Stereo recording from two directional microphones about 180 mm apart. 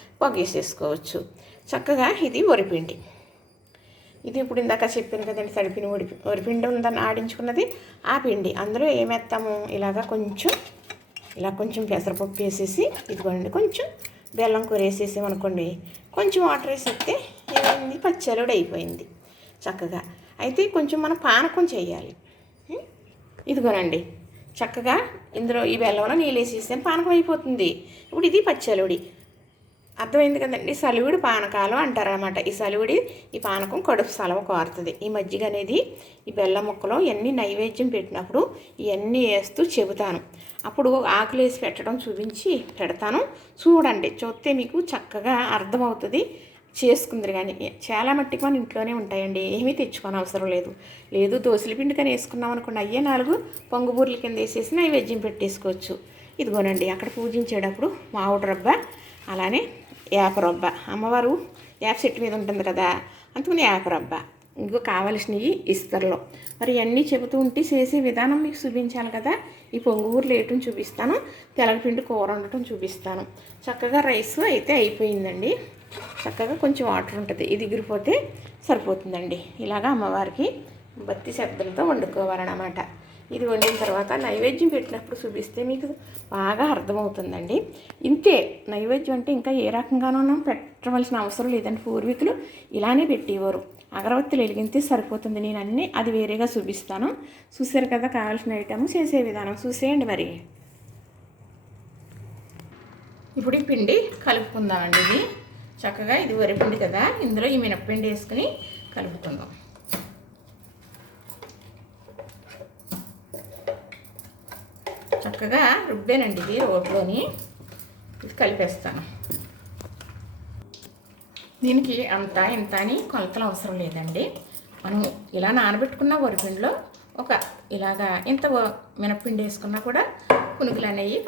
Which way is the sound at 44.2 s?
Centre (ahead or behind).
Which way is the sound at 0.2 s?
5° right (ahead or behind).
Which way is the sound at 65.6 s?
15° right (ahead or behind).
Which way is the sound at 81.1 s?
10° left (ahead or behind).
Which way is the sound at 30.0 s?
Centre (ahead or behind).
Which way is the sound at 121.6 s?
45° right (ahead or behind).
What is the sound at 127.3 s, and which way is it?
A woman's voice, 30° right (ahead or behind).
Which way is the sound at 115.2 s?
50° right (ahead or behind).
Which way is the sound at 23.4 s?
5° right (ahead or behind).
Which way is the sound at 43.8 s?
Centre (ahead or behind).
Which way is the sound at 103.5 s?
55° right (ahead or behind).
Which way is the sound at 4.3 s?
5° right (ahead or behind).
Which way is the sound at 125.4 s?
35° right (ahead or behind).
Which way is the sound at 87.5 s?
5° right (ahead or behind).